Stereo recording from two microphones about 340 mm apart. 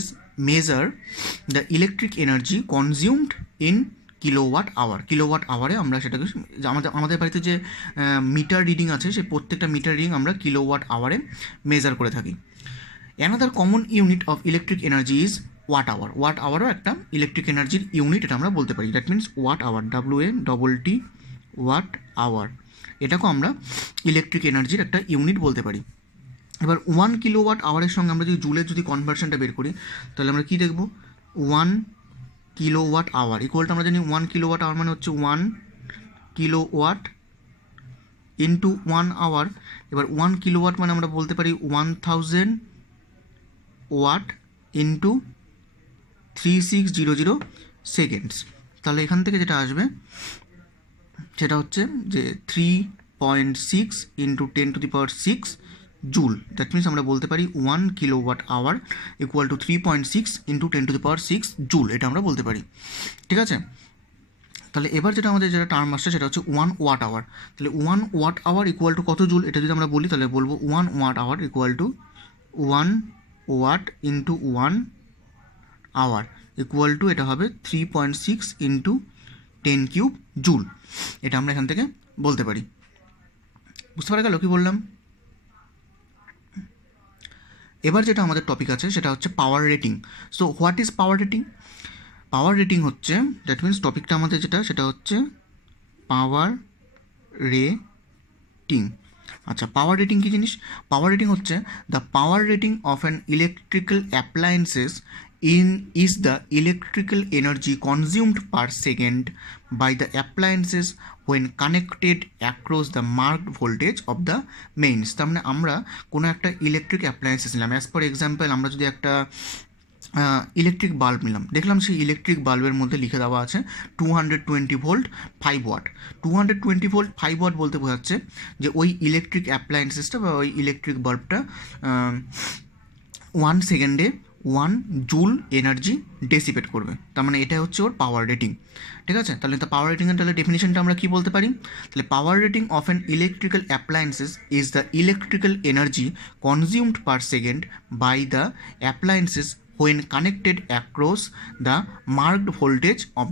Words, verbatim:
measure the electric energy consumed in kilowatt hour. Kilowatt আওয়ারে আমরা সেটাকে আমাদের আমাদের বাড়িতে যে মিটার রিডিং আছে সেই প্রত্যেকটা মিটার রিডিং আমরা কিলোওয়াট আওয়ারে মেজার করে থাকি। Another common unit of electric energy is watt hour. Watt আওয়ারও একটা ইলেকট্রিক এনার্জির ইউনিট, এটা আমরা বলতে পারি। That means watt hour, W A double T watt hour, এটাকেও আমরা ইলেকট্রিক এনার্জির একটা ইউনিট বলতে পারি। এবার ওয়ান কিলোওয়াট আওয়ারের সঙ্গে আমরা যদি জুলের যদি কনভার্সনটা বের করি তাহলে আমরা কী দেখব, ওয়ান কিলোওয়াট আওয়ার ইকুয়ালটা আমরা জানি ওয়ান কিলোওয়াট আওয়ার মানে হচ্ছে one kilowatt into one hour. এবার ওয়ান কিলোওয়াট মানে আমরা বলতে পারি one thousand watt into three six zero zero seconds. তাহলে এখান থেকে যেটা আসবে সেটা হচ্ছে যে three point six into ten to the power six joule. That means আমরা বলতে পারি one kilowatt hour equal to three point six into ten to the power six joule, এটা আমরা বলতে পারি। ঠিক আছে, তাহলে এবার যেটা আমাদের যেটা টার্ম আসছে সেটা হচ্ছে ওয়ান ওয়াট আওয়ার। তাহলে one watt hour equal to কত জুল, এটা যদি আমরা বলি তাহলে বলবো one watt hour equal to one watt into one hour equal to এটা হবে three point six into ten cube joule, এটা আমরা এখান থেকে বলতে পারি। বুঝতে পারা গেল কি বললাম? এবার যেটা আমাদের টপিক আছে সেটা হচ্ছে power rating. So what is power rating? Power rating হচ্ছে, দ্যাট মিনস টপিকটা আমাদের যেটা সেটা হচ্ছে পাওয়ার রেটিং। আচ্ছা, পাওয়ার রেটিং কী জিনিস? পাওয়ার রেটিং হচ্ছে the power rating of an electrical appliances in is the electrical energy consumed per second by the appliances when connected across the marked voltage of the mains। তার মানে আমরা কোনো একটা electric appliances নিলাম, as for example আমরা যদি একটা electric bulb নিলাম, দেখলাম সেই ইলেকট্রিক বাল্বের মধ্যে লিখে দেওয়া আছে two hundred twenty volt five watt. Two hundred twenty volt five watt বলতে বোঝাচ্ছে যে ওই ইলেকট্রিক অ্যাপ্লায়েন্সেসটা বা ওই ইলেকট্রিক বাল্বটা ওয়ান সেকেন্ডে ওয়ান জুল এনার্জি ডেসিপেট করবে। তার মানে এটা হচ্ছে ওর পাওয়ার রেটিং। ঠিক আছে, তাহলে তো পাওয়ার রেটিংয়ের তাহলে ডেফিনিশনটা আমরা কী বলতে পারি? তাহলে power rating of an electrical appliances is the electrical energy consumed per second by the appliances when connected across the marked voltage of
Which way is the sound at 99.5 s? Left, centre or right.
Centre.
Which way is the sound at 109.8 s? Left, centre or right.
Centre.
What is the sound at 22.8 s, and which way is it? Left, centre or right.
Speech, centre.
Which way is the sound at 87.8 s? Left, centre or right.
Centre.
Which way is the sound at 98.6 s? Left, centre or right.
Centre.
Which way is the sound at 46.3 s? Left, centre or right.
Centre.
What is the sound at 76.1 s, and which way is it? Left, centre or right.
Speech, centre.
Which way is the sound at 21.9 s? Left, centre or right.
Centre.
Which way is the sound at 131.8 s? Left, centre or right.
Centre.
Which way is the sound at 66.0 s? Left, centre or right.
Centre.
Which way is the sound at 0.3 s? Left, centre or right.
Centre.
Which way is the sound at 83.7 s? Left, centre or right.
Centre.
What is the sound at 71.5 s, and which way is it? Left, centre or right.
Speech, centre.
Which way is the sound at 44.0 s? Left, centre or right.
Centre.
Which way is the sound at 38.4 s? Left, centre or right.
Centre.